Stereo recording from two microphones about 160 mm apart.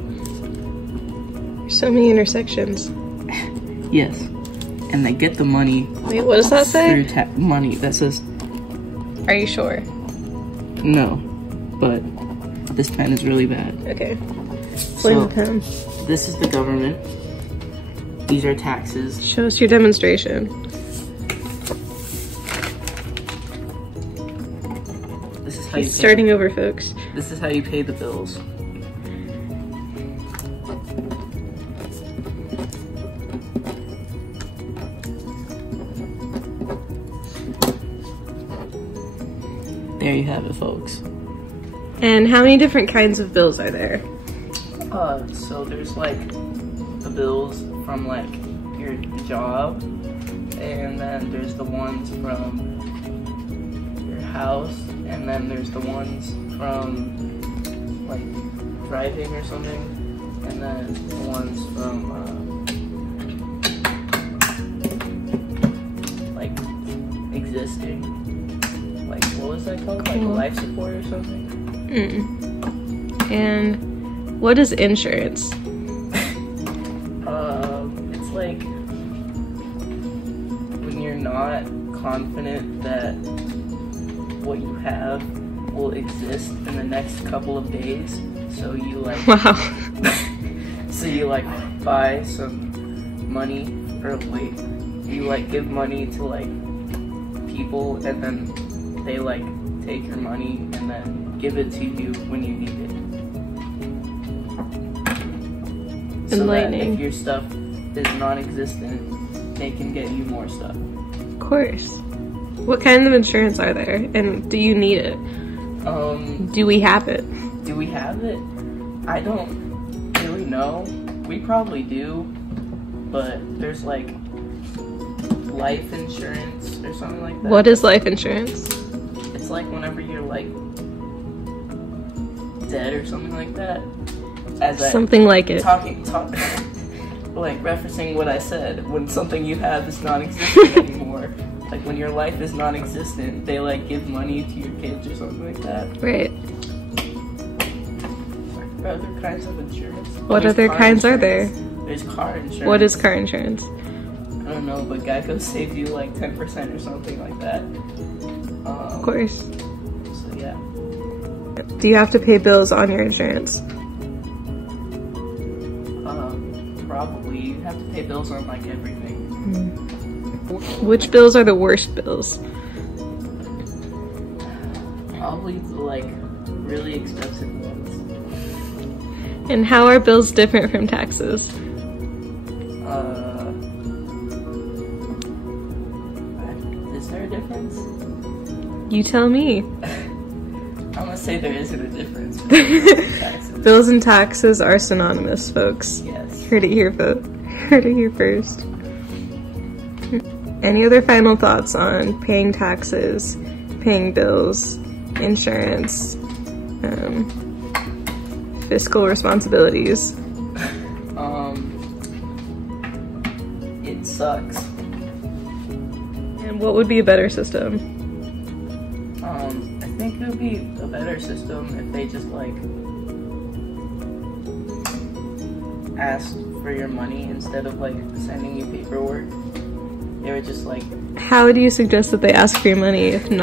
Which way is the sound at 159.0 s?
10° right (ahead or behind).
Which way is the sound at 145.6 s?
10° right (ahead or behind).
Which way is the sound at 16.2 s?
10° left (ahead or behind).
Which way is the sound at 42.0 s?
10° right (ahead or behind).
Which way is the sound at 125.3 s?
5° right (ahead or behind).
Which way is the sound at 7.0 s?
75° right (ahead or behind).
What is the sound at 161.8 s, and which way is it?
Speech, 15° right (ahead or behind).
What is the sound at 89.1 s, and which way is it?
Speech, 10° right (ahead or behind).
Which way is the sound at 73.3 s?
5° right (ahead or behind).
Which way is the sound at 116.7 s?
10° right (ahead or behind).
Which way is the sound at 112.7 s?
10° right (ahead or behind).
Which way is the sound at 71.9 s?
5° right (ahead or behind).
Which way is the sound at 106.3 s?
5° right (ahead or behind).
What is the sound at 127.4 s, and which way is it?
Speech, 5° right (ahead or behind).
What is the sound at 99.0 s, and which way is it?
Speech, 5° right (ahead or behind).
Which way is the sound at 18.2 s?
5° right (ahead or behind).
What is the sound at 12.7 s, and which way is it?
Speech, 70° right (ahead or behind).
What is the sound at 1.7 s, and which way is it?
A woman's voice, 5° right (ahead or behind).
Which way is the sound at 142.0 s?
5° right (ahead or behind).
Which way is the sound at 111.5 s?
15° right (ahead or behind).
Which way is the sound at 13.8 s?
10° right (ahead or behind).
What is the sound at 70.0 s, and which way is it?
Speech, 5° right (ahead or behind).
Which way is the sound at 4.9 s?
70° right (ahead or behind).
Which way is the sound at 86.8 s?
5° right (ahead or behind).